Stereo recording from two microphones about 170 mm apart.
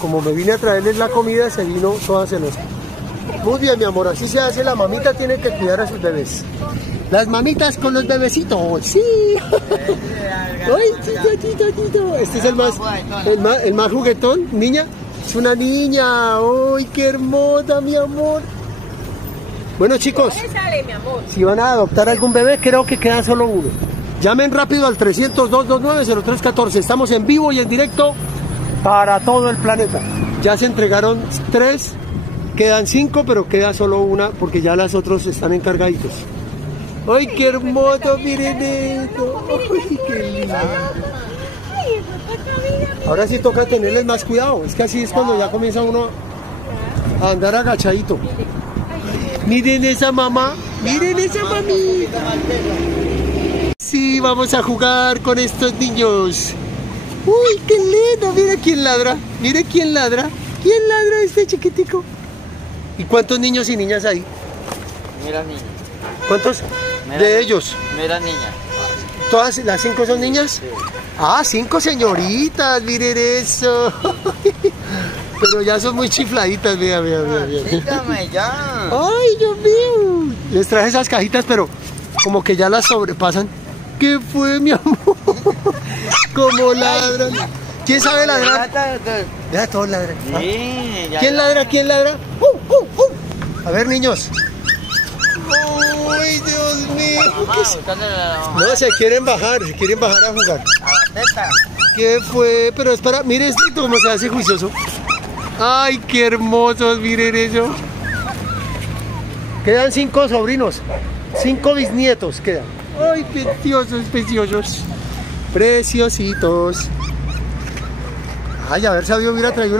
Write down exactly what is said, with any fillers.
Como me vine a traerles la comida, se vino toda celosa. Muy bien, mi amor, así se hace. La mamita tiene que cuidar a sus bebés. Las mamitas con los bebecitos, sí. Ay, chito, chito, chito. Este es el más, el más, el más juguetón, niña. Es una niña. ¡Ay, qué hermosa, mi amor! Bueno, chicos, si van a adoptar algún bebé, creo que queda solo uno. Llamen rápido al trescientos dos, veintinueve, cero tres catorce. Estamos en vivo y en directo para todo el planeta. Ya se entregaron tres, quedan cinco, pero queda solo una porque ya las otras están encargaditos. ¡Ay, qué hermoso! Miren esto. ¡Ay, qué lindo! Ahora sí toca tenerles más cuidado. Es que así es cuando ya comienza uno a andar agachadito. Miren esa mamá. Miren esa mamita. Sí, vamos a jugar con estos niños. ¡Uy, qué lindo! Mira quién ladra. Mira quién ladra. ¿Quién ladra este chiquitico? ¿Y cuántos niños y niñas hay? Mira, niña. ¿Cuántos? Mira, de ellos? Mira, niña. ¿Todas las cinco son niñas? Sí. Ah, cinco señoritas, miren eso. Pero ya son muy chifladitas, mira, mira, mira. Dígame ya. Ay, Dios mío. Les traje esas cajitas, pero como que ya las sobrepasan. ¿Qué fue, mi amor? Como ladran. ¿Quién sabe ladrar? Ya todos ladran. Sí, ya. ¿Quién ladra? ¿Quién ladra? Uh, uh, uh. A ver, niños. ¡Ay, Dios mío! No, se quieren bajar, se quieren bajar a jugar. ¿Qué fue? Pero espera, mire esto cómo se hace juicioso. ¡Ay, qué hermosos! Miren eso. Quedan cinco sobrinos, cinco bisnietos quedan. ¡Ay, preciosos, preciosos! Preciositos. Ay, a ver si hubiera traído una.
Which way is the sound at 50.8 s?
5° left (ahead or behind).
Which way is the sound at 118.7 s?
20° left (ahead or behind).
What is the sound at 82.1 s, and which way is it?
Speech, 35° left (ahead or behind).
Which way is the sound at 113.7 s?
15° left (ahead or behind).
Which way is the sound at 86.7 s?
35° left (ahead or behind).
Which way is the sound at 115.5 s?
40° left (ahead or behind).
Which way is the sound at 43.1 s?
20° left (ahead or behind).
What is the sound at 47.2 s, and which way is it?
Speech, 30° left (ahead or behind).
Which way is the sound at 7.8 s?
35° left (ahead or behind).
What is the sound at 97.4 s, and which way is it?
Speech, 30° left (ahead or behind).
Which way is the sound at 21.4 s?
15° left (ahead or behind).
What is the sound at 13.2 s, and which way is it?
Speech, 35° left (ahead or behind).